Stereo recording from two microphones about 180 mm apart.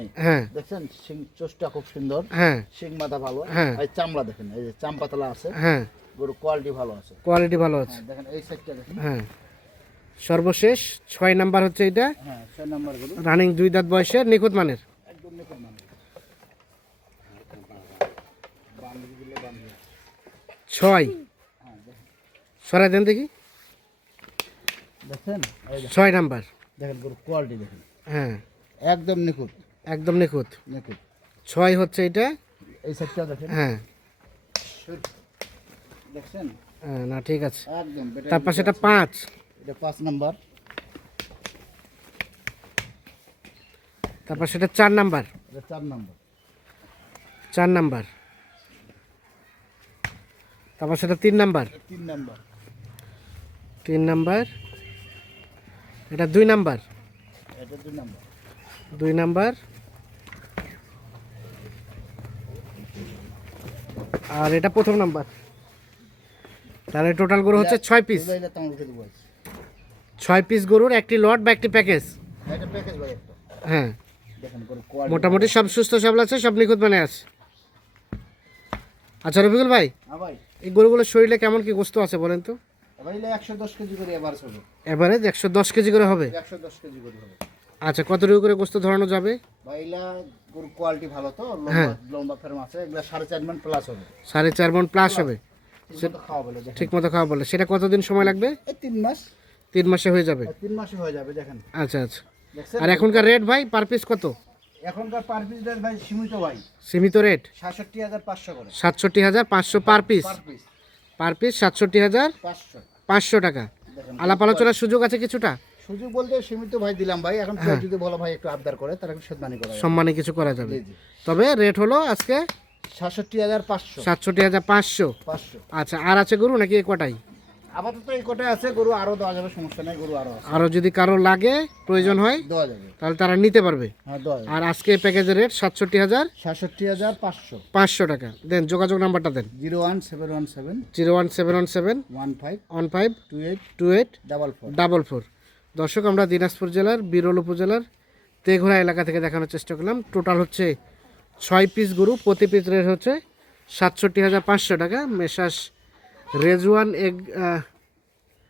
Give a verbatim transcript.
হ্যাঁ দেখছেন সিং চোষটা খুব সুন্দর, হ্যাঁ সিং মাথা ভালো, হ্যাঁ এই চামড়া দেখেন, এই যে চাম পাতলা আছে, হ্যাঁ গরু কোয়ালিটি ভালো আছে, কোয়ালিটি ভালো আছে দেখেন এই সাইডটা দেখেন। হ্যাঁ সর্বশেষ ছয় নাম্বার হচ্ছে এটা, হ্যাঁ ছয় নাম্বার গরু রানিং দুই দাঁত বয়সের নিখুঁত মানের, একদম নিখুঁত মানের। ছয় সরাই দেন দেখি, দেখেন ছয় নাম্বার দেখেন গরু কোয়ালিটি দেখেন, হ্যাঁ একদম নিখুঁত, একদম নিখুঁত নিখুঁত। ছয় হচ্ছে এটা, এই সাইডটা দেখেন, হ্যাঁ দেখছেন, হ্যাঁ না ঠিক আছে একদম। তারপর সেটা পাঁচ, এটা পাঁচ নাম্বার। তারপর সেটা চার নাম্বার, এটা চার নাম্বার, চার নাম্বার। তারপর সেটা তিন নাম্বার, তিন নাম্বার, তিন নাম্বার। এটা দুই নাম্বার, এটা দুই নাম্বার, দুই নাম্বার। আর এটা প্রথম নাম্বার। তাহলে টোটাল গরু হচ্ছে ছয় পিস, ছয় পিস গরুর একটি লট বা একটি প্যাকেজ। হ্যাঁ মোটামুটি সব সুস্থ সবল আছে, সব নিখুঁত মানে আছে। আচ্ছা রফিকুল ভাই, এই গরুগুলোর শরীরে কেমন কি গোস্ত আছে বলেন তো? একশো দশ কেজি করে এভারেজ একশো দশ কেজি করে হবে, একশো দশ কেজি করে হবে। আচ্ছা কতটুকু করে গোস্ত ধরানো যাবে? ভাইলা গরু কোয়ালিটি ভালো তো, লম্বা ফেরম আছে, এগুলা সাড়ে চার মণ প্লাস হবে, সাড়ে চার মণ প্লাস হবে। ঠিক মতো খাওয়া বলে, সেটা কতদিন সময় লাগবে? তিন মাস, তিন মাসে হয়ে যাবে, তিন মাসে হয়ে যাবে দেখেন। আচ্ছা আচ্ছা। আর এখনকার রেট ভাই পার পিস কত? এখনকার পার পিস রেট ভাই সীমিত, ভাই সীমিত রেট সাতষট্টি হাজার পাঁচশো করে, সাতষট্টি হাজার পাঁচশো পার পিস, পার পিস সাতষট্টি হাজার পাঁচশো টাকা। আলাপ আলোচনার সুযোগ আছে কিছুটা? সুযোগ বলতে সীমিত ভাই দিলাম ভাই, এখন যদি বলো ভাই একটু আবদার করে তাহলে একটু সম্মানী করা যাবে, সম্মানী কিছু করা যাবে। তবে রেট হলো আজকে সাতষট্টি হাজার পাঁচশো, সাতষট্টি হাজার পাঁচশো পাঁচশো। আচ্ছা আর আছে গরু নাকি এই কটাই? আপাতত এই কটাই আছে, গরু আরো দেওয়া যাবে, সমস্যা নাই, গরু আরো আছে। আরো যদি কারো লাগে প্রয়োজন হয় দেওয়া যাবে, তাহলে তারা নিতে পারবে। হ্যাঁ দেওয়া যাবে। আর আজকে প্যাকেজের রেট সাতষট্টি হাজার, সাতষট্টি হাজার পাঁচশো, পাঁচশো টাকা। দেন যোগাযোগ নাম্বারটা দেন। Zero one seven one seven, zero one seven one seven, one five one five two eight two eight double four double four. দর্শক আমরা দিনাজপুর জেলার বিরল উপজেলার তেঘোড়া এলাকা থেকে দেখানোর চেষ্টা করলাম। টোটাল হচ্ছে ছয় পিস গরু, প্রতি পিস রেট হচ্ছে সাতষট্টি হাজার পাঁচশো টাকা। Messrs Rezwan egg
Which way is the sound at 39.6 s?
50° right (ahead or behind).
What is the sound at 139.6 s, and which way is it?
Speech, 50° right (ahead or behind).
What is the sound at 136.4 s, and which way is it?
Speech, 45° right (ahead or behind).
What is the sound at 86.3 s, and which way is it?
Speech, 15° right (ahead or behind).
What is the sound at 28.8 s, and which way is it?
A man's voice, 75° left (ahead or behind).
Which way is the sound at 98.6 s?
60° left (ahead or behind).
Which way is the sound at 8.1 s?
15° right (ahead or behind).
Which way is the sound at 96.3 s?
20° left (ahead or behind).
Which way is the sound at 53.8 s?
5° right (ahead or behind).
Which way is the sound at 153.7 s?
Centre (ahead or behind).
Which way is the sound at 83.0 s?
35° right (ahead or behind).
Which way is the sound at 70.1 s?
Centre (ahead or behind).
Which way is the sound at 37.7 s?
50° right (ahead or behind).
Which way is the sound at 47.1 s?
Centre (ahead or behind).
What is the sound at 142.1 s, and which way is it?
Speech, 50° right (ahead or behind).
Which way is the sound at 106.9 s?
5° left (ahead or behind).